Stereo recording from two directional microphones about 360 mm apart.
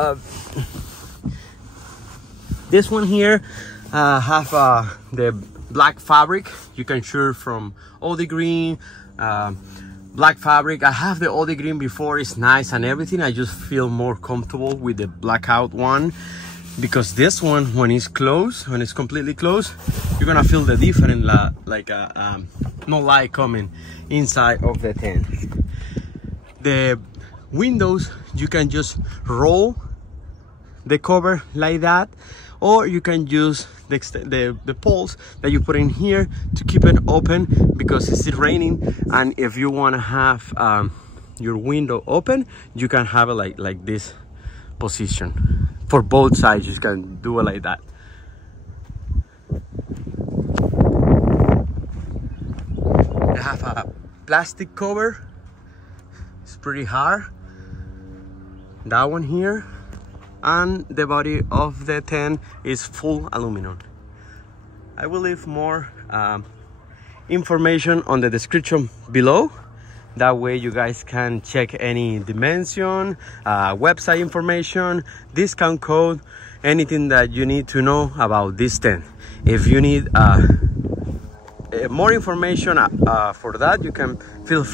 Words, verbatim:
Uh, this one here uh, have uh, the black fabric. You can choose from Odie green, uh, black fabric. I have the Odie green before, it's nice and everything. I just feel more comfortable with the blackout one, because this one, when it's closed, when it's completely closed, you're gonna feel the different, like a, um, no light coming inside of the tent. The windows, you can just roll the cover like that, or you can use the, the, the poles that you put in here to keep it open, because it's raining, and if you want to have um, your window open, you can have it like, like this position. For both sides, you can do it like that. They have a plastic cover. It's pretty hard. That one here. And the body of the tent is full aluminum. I will leave more um, information on the description below. That way you guys can check any dimension, uh, website information, discount code, anything that you need to know about this tent. If you need uh, more information uh, for that, you can feel free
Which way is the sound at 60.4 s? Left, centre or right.
Centre.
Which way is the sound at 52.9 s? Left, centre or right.
Centre.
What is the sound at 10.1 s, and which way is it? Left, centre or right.
Speech, centre.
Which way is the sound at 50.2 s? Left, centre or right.
Centre.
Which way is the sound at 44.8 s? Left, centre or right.
Centre.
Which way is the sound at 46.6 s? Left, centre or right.
Centre.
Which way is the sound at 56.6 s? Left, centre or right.
Centre.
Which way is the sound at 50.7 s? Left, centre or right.
Centre.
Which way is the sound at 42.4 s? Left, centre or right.
Centre.